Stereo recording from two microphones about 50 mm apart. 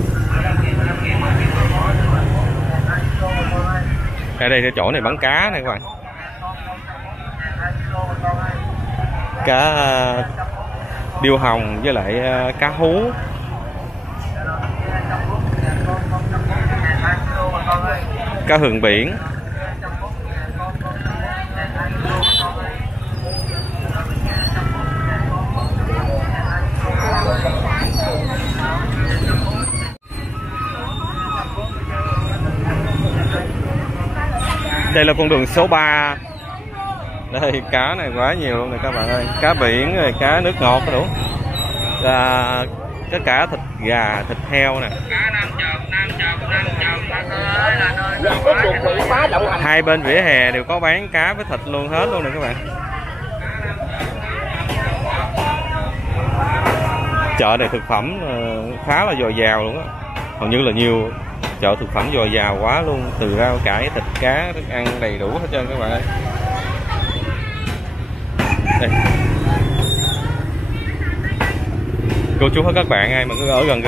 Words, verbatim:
Ở đây cái chỗ này bán cá này các bạn. Cá điêu hồng với lại cá hú. Cá hường biển. Đây là con đường số ba. Đây cá này quá nhiều luôn này các bạn ơi. Cá biển rồi cá nước ngọt đủ. Là cái cả thịt gà, thịt heo nè. Hai bên vỉa hè đều có bán cá với thịt luôn hết luôn nè các bạn. Chợ này thực phẩm khá là dồi dào luôn á. Hầu như là nhiều chợ thực phẩm dồi dào quá luôn, từ rau cải, thịt cá, thức ăn đầy đủ hết trơn các bạn ơi. Đây. Cô chú và các bạn ai mà cứ ở gần gần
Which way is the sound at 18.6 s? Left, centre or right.
Left.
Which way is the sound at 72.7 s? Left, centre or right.
Left.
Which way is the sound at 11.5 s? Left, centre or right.
Centre.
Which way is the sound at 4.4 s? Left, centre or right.
Left.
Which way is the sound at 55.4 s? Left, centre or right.
Centre.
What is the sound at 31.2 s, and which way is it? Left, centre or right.
Vehicle, centre.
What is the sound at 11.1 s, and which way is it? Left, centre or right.
Speech, left.